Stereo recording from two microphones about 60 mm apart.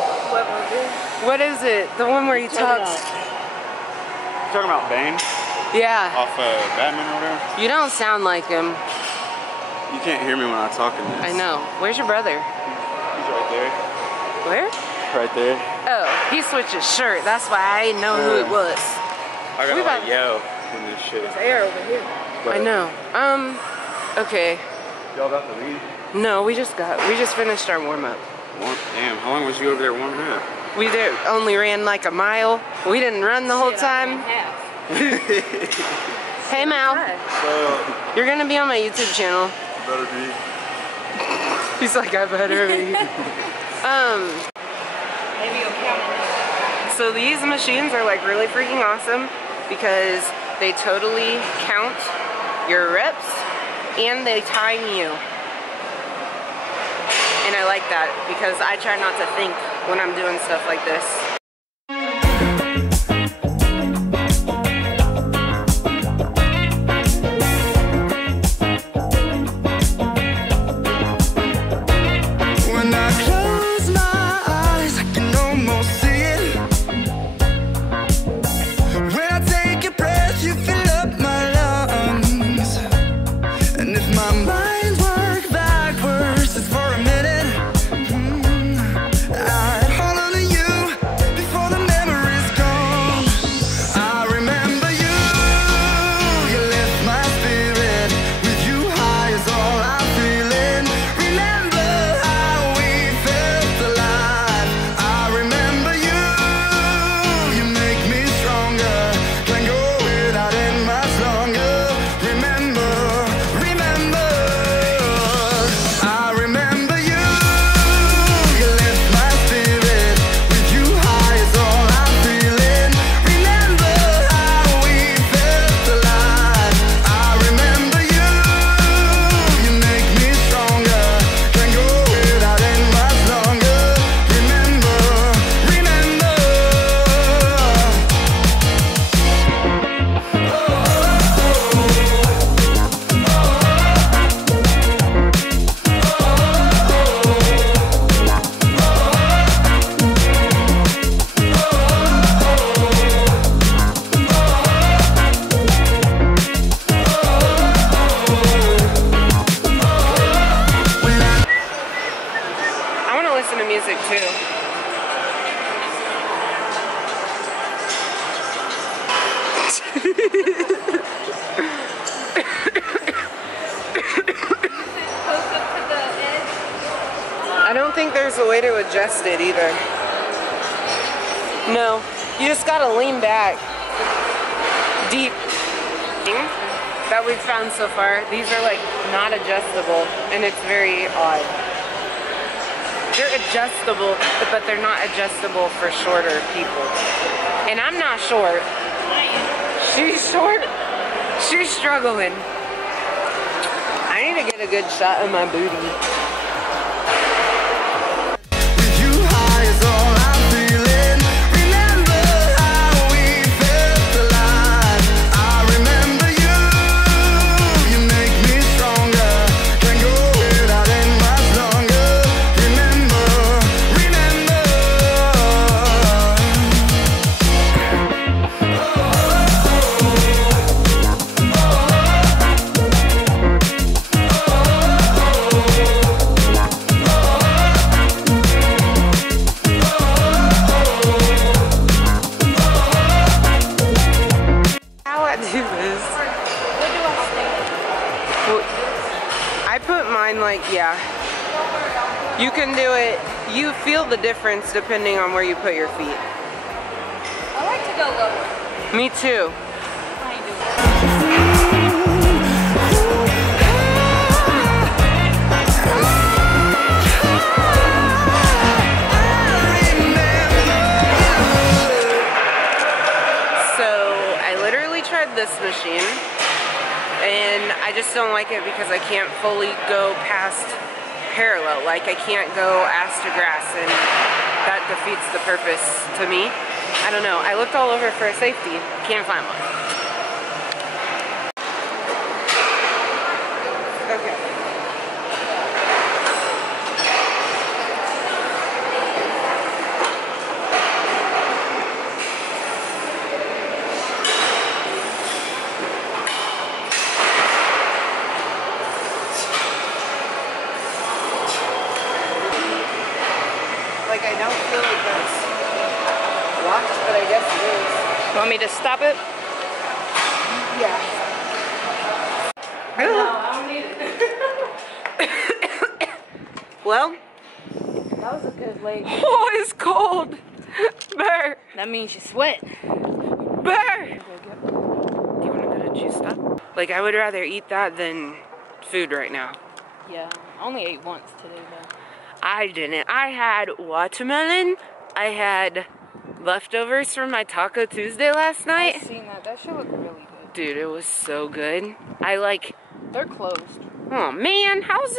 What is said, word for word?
What movie? What is it? The one where he talks. You're talking about Bane? Yeah. Off uh, Batman or whatever? You don't sound like him. You can't hear me when I talk in this. I know. Where's your brother? He's right there. Where? Right there. Oh, he switched his shirt. That's why I didn't know yeah. who it was. I gotta like yell when this shit. There's air over here. But I know. Um, okay. Y'all about to leave? No, we just got, we just finished our warm-up. Warm, damn, how long was you over there warming up? We there only ran like a mile. We didn't run the whole time. Hey Mal. So, you're gonna be on my YouTube channel. Better be. He's like, I better be. um. Maybe you'll count it. So these machines are like really freaking awesome because they totally count your reps and they time you. And I like that because I try not to think when I'm doing stuff like this. When I close my eyes, I can almost see it. When I take a breath, you fill up my lungs. And if my mind works backwards, it's for a minute. Music too. I don't think there's a way to adjust it either. No, you just gotta lean back. Deep. That we've found so far. These are like not adjustable and it's very odd. They're adjustable, but they're not adjustable for shorter people. And I'm not short. She's short. She's struggling. I need to get a good shot of my booty. With you high is all I'm feeling. Remember how we felt alive. I remember you. You make me stronger. Can't go without it much longer. Remember, remember. How I do this? What do I say? Well, I put mine like, yeah. You can do it. You feel the difference depending on where you put your feet. I like to go lower. Me too. This machine, and I just don't like it because I can't fully go past parallel. Like, I can't go ass to grass, and that defeats the purpose to me. I don't know. I looked all over for a safety. Can't find one. Okay. Like, I don't feel like that's locked, but I guess it is. You want me to stop it? Yeah. No, I don't need it. Well, that was a good leg. Oh, it's cold. Bear. That means you sweat. Bear. Do you want to go to juice stop? Like, I would rather eat that than food right now. Yeah, I only ate once today, though. I didn't. I had watermelon. I had leftovers from my Taco Tuesday last night. I've seen that. That shit looked really good. Dude, it was so good. I like... They're closed. Oh, man. How's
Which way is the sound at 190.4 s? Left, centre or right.
Centre.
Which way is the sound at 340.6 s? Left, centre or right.
Left.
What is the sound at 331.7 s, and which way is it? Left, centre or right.
Speech, left.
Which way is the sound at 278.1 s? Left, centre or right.
Centre.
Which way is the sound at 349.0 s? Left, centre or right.
Left.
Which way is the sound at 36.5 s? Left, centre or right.
Centre.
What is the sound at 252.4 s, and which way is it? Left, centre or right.
Speech, centre.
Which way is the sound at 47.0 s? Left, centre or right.
Centre.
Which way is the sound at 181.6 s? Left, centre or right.
Centre.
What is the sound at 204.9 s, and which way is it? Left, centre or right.
Speech, left.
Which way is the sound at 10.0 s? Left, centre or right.
Centre.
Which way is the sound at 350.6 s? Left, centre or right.
Centre.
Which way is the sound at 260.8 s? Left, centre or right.
Centre.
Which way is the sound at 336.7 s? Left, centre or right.
Centre.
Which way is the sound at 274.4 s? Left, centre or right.
Centre.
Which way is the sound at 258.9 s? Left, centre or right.
Centre.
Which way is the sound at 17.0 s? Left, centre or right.
Centre.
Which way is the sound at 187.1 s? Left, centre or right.
Centre.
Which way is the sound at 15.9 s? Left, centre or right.
Left.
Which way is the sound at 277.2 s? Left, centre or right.
Centre.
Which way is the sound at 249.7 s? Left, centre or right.
Left.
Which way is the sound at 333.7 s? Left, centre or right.
Centre.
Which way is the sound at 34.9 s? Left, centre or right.
Left.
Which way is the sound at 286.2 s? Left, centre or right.
Centre.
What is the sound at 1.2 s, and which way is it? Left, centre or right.
Speech, centre.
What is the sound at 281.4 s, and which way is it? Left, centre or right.
Speech, centre.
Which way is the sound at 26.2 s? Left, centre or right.
Centre.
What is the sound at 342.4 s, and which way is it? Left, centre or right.
Speech, centre.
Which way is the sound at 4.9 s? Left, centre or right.
Centre.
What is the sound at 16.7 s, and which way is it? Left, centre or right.
Speech, centre.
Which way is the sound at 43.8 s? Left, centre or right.
Centre.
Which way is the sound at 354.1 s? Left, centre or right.
Centre.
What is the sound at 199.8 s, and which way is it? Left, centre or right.
A man's voice, right.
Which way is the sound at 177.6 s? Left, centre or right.
Centre.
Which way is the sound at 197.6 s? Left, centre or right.
Centre.